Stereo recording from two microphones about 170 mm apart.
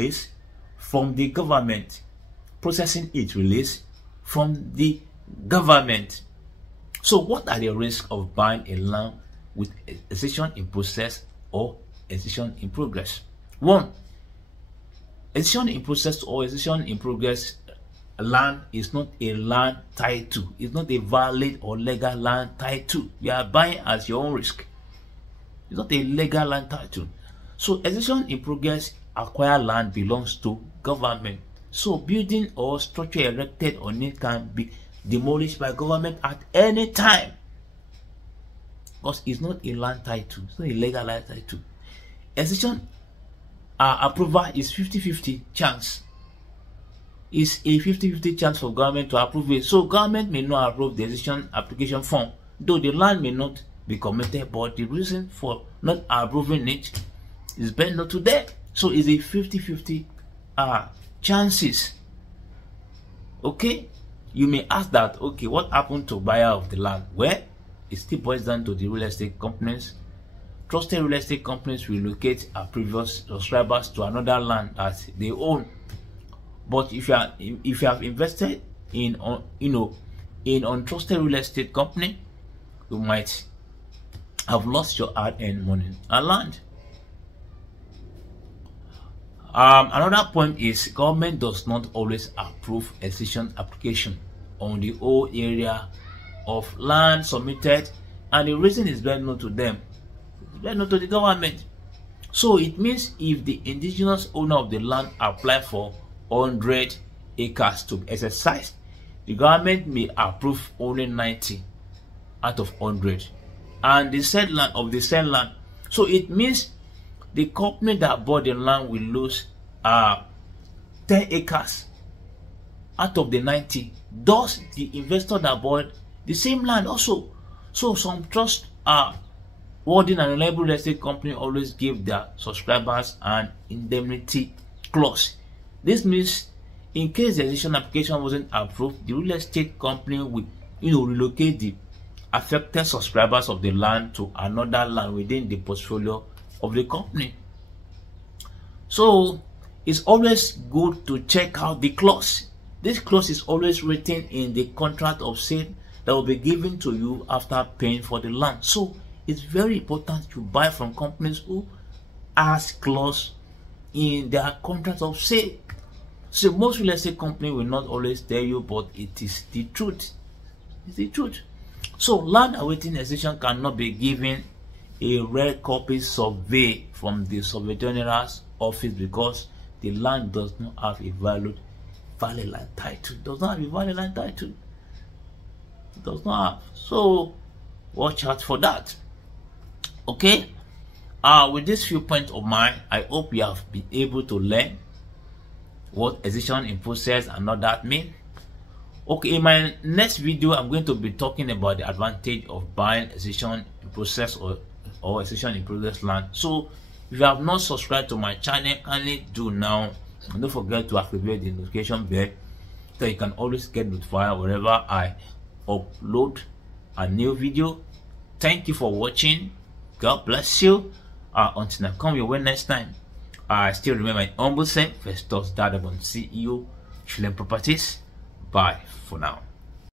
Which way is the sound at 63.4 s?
10° left (ahead or behind).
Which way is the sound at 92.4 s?
5° left (ahead or behind).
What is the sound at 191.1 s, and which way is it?
Speech, 10° left (ahead or behind).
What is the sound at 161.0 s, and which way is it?
Speech, 15° left (ahead or behind).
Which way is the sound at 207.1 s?
5° left (ahead or behind).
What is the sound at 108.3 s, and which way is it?
Speech, 15° left (ahead or behind).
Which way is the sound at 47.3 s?
10° left (ahead or behind).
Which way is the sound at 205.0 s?
15° left (ahead or behind).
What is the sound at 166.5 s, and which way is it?
Speech, 5° left (ahead or behind).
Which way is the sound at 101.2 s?
5° left (ahead or behind).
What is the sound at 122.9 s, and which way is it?
Speech, 10° left (ahead or behind).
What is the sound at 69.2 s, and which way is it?
Speech, 10° left (ahead or behind).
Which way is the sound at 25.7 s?
10° left (ahead or behind).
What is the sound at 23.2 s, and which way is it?
Speech, 10° left (ahead or behind).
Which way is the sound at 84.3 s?
15° left (ahead or behind).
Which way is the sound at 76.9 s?
15° left (ahead or behind).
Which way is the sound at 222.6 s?
5° left (ahead or behind).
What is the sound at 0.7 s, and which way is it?
Speech, 15° left (ahead or behind).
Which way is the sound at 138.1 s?
Centre (ahead or behind).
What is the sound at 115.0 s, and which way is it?
Speech, 15° left (ahead or behind).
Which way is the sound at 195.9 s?
5° left (ahead or behind).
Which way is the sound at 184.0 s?
15° left (ahead or behind).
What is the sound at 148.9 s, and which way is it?
Speech, 10° left (ahead or behind).